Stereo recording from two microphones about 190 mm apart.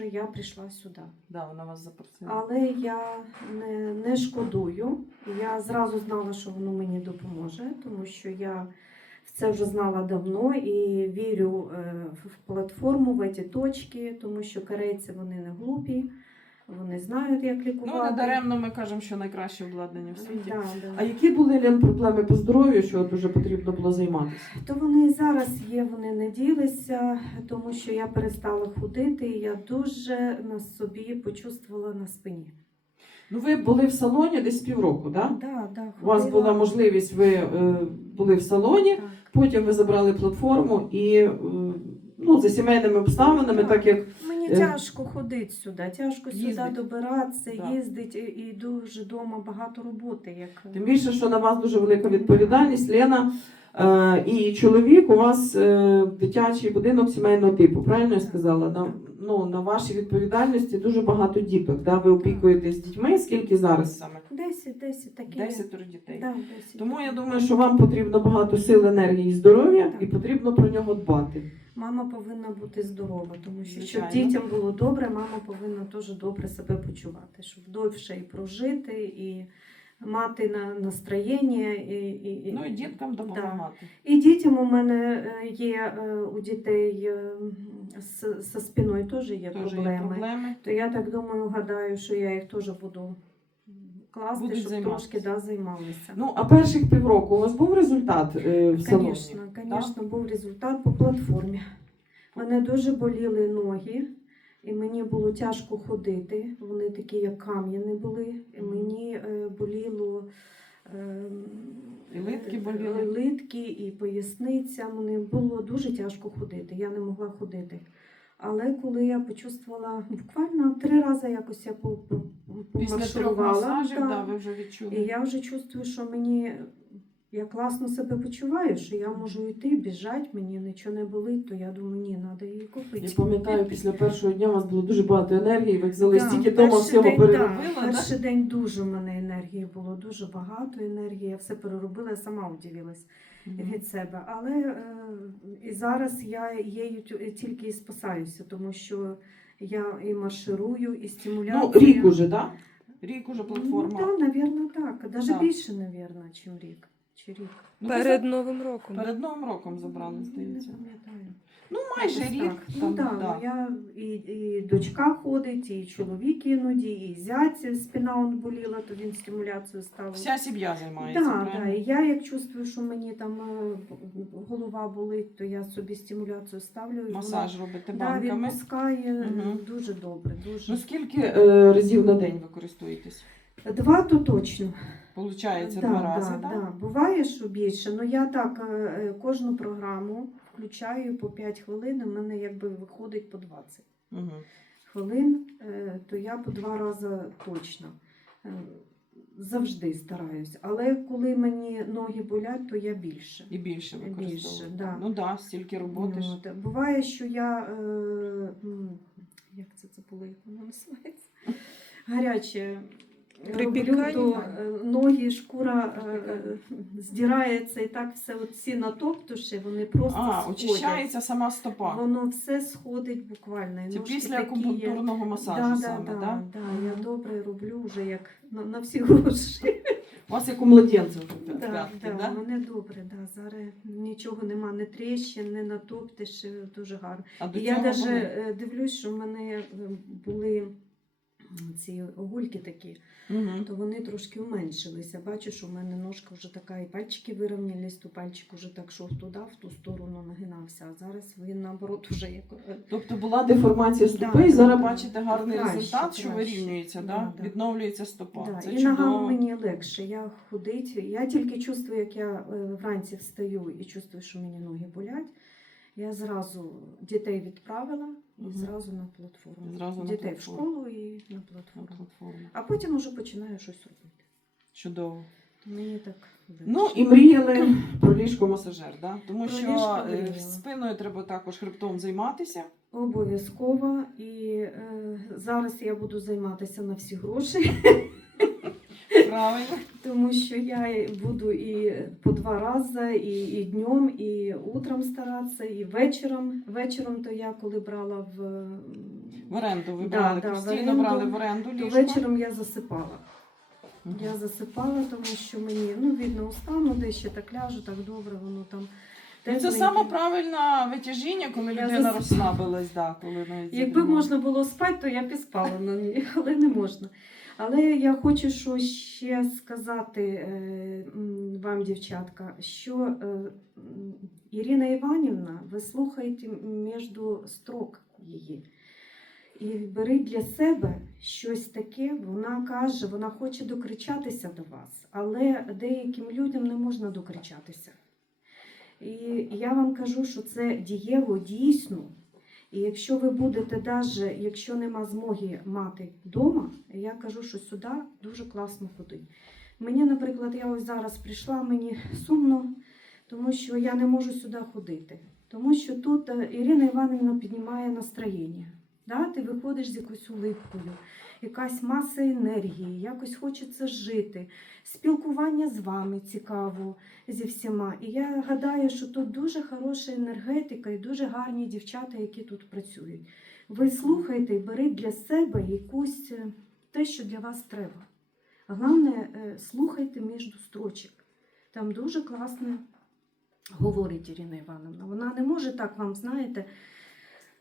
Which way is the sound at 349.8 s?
5° left (ahead or behind).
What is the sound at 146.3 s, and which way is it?
A woman's voice, 10° left (ahead or behind).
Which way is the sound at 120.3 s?
Centre (ahead or behind).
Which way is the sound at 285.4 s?
5° left (ahead or behind).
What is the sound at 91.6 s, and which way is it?
Speech, centre (ahead or behind).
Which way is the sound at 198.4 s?
10° left (ahead or behind).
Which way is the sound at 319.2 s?
5° left (ahead or behind).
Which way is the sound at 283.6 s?
20° right (ahead or behind).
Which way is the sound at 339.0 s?
5° left (ahead or behind).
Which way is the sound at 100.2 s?
Centre (ahead or behind).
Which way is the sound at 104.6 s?
5° left (ahead or behind).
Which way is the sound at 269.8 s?
5° left (ahead or behind).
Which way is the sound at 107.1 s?
5° left (ahead or behind).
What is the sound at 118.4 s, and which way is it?
A woman's voice, centre (ahead or behind).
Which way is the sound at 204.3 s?
10° left (ahead or behind).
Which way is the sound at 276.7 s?
5° right (ahead or behind).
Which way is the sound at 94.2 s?
Centre (ahead or behind).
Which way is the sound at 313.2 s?
5° left (ahead or behind).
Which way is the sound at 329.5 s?
5° left (ahead or behind).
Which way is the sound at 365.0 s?
10° left (ahead or behind).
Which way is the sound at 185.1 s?
5° right (ahead or behind).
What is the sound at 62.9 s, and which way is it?
Speech, 10° right (ahead or behind).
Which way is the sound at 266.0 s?
10° left (ahead or behind).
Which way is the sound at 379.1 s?
10° left (ahead or behind).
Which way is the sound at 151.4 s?
Centre (ahead or behind).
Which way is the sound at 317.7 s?
5° left (ahead or behind).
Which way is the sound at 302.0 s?
10° left (ahead or behind).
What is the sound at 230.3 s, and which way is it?
Speech, 5° right (ahead or behind).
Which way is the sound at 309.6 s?
5° right (ahead or behind).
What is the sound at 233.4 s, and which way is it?
A woman's voice, 10° left (ahead or behind).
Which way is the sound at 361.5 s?
10° left (ahead or behind).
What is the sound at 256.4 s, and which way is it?
A woman's voice, 10° left (ahead or behind).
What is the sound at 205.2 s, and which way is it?
A woman's voice, centre (ahead or behind).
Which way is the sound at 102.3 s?
Centre (ahead or behind).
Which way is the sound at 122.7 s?
10° right (ahead or behind).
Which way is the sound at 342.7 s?
10° left (ahead or behind).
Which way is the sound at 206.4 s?
10° left (ahead or behind).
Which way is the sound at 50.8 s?
10° right (ahead or behind).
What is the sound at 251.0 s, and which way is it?
A woman's voice, 10° left (ahead or behind).